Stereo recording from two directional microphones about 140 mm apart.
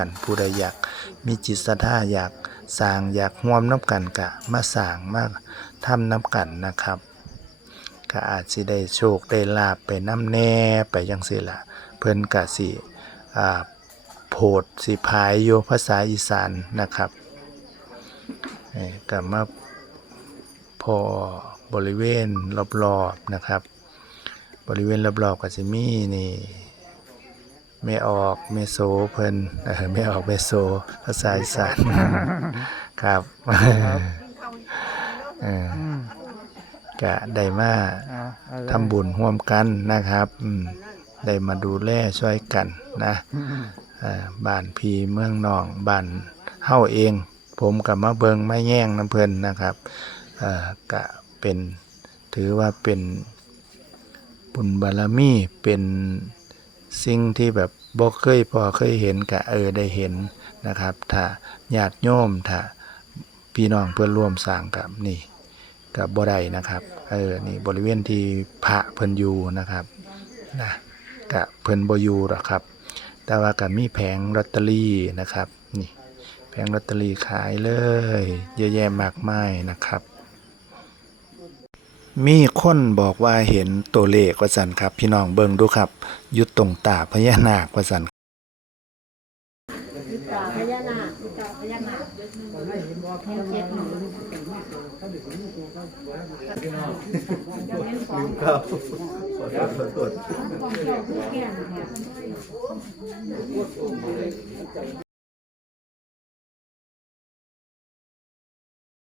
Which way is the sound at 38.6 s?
30° right (ahead or behind).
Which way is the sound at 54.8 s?
35° right (ahead or behind).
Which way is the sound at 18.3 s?
30° right (ahead or behind).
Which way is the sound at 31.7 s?
5° right (ahead or behind).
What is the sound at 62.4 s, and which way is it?
Speech, 35° right (ahead or behind).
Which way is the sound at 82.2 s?
55° right (ahead or behind).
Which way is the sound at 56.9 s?
30° right (ahead or behind).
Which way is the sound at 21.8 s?
25° right (ahead or behind).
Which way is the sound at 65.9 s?
35° right (ahead or behind).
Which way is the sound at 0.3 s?
25° right (ahead or behind).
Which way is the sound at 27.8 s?
25° right (ahead or behind).